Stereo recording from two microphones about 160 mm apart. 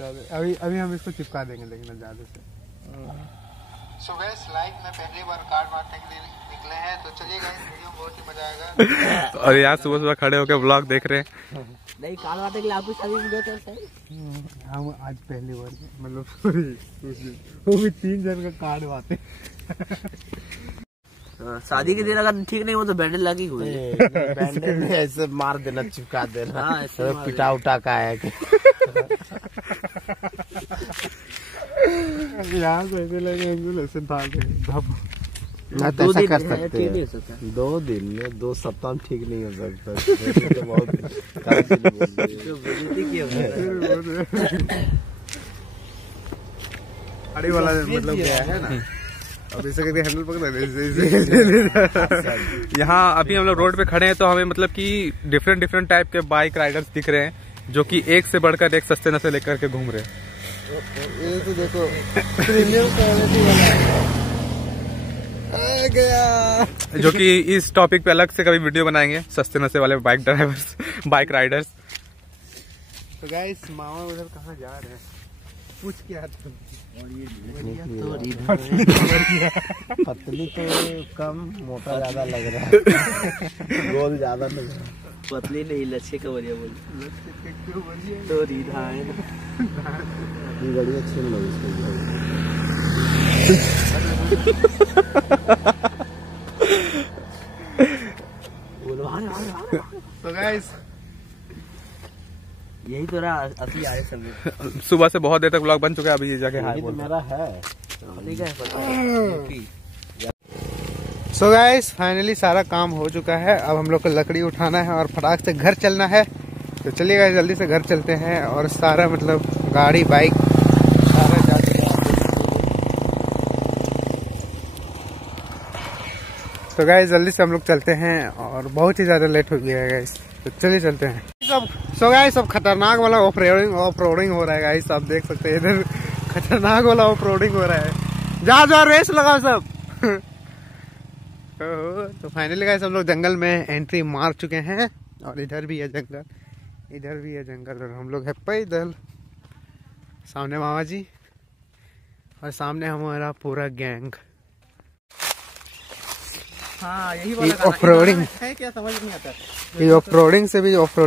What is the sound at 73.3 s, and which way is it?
Speech, 60° right (ahead or behind).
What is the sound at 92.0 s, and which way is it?
Vehicle, 15° right (ahead or behind).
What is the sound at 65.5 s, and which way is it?
Speech, 65° right (ahead or behind).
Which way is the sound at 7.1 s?
25° right (ahead or behind).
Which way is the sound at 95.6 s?
20° right (ahead or behind).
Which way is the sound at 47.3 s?
15° right (ahead or behind).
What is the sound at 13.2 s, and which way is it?
Speech, 50° right (ahead or behind).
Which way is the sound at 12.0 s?
25° right (ahead or behind).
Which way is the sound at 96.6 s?
40° right (ahead or behind).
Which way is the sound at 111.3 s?
5° right (ahead or behind).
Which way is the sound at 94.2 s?
25° right (ahead or behind).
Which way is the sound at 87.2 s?
25° right (ahead or behind).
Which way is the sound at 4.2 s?
35° right (ahead or behind).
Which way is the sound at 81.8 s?
5° right (ahead or behind).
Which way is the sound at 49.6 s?
20° right (ahead or behind).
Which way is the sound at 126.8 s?
15° right (ahead or behind).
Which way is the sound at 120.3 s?
20° left (ahead or behind).